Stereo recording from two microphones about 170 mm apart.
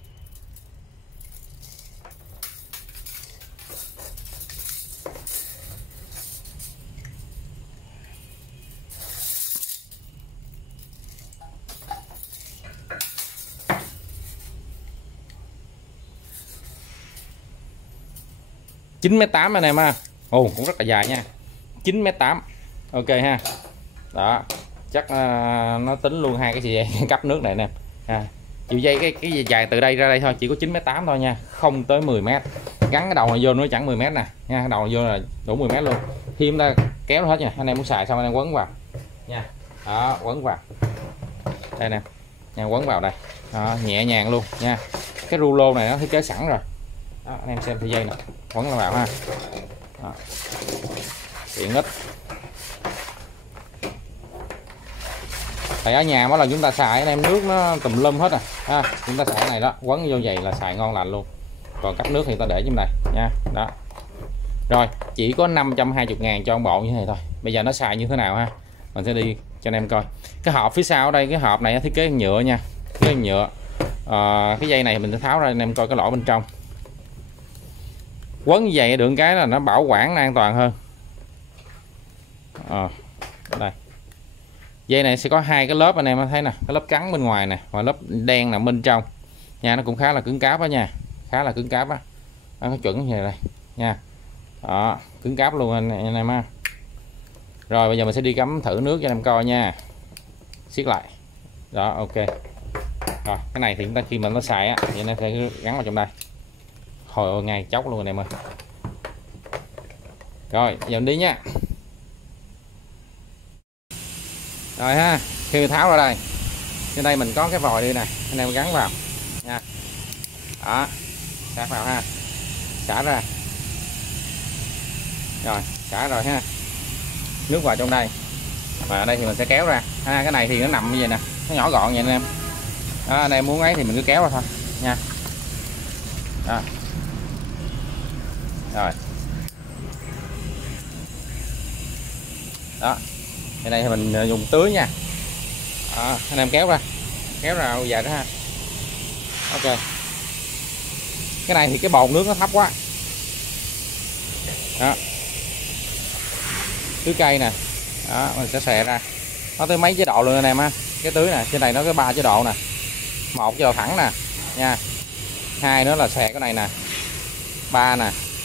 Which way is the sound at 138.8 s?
15° left (ahead or behind).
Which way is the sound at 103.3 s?
40° left (ahead or behind).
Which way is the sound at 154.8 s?
40° left (ahead or behind).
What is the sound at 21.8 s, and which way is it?
Speech, 45° left (ahead or behind).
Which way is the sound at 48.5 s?
20° left (ahead or behind).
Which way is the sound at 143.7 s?
20° left (ahead or behind).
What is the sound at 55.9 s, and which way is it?
Speech, 30° left (ahead or behind).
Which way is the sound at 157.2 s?
30° left (ahead or behind).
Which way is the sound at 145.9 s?
35° left (ahead or behind).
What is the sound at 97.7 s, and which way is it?
Speech, 30° left (ahead or behind).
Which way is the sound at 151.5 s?
25° left (ahead or behind).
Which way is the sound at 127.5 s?
20° left (ahead or behind).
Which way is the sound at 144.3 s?
30° left (ahead or behind).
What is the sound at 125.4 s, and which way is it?
Speech, 15° left (ahead or behind).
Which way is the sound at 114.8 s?
25° left (ahead or behind).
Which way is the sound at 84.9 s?
35° left (ahead or behind).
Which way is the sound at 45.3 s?
30° left (ahead or behind).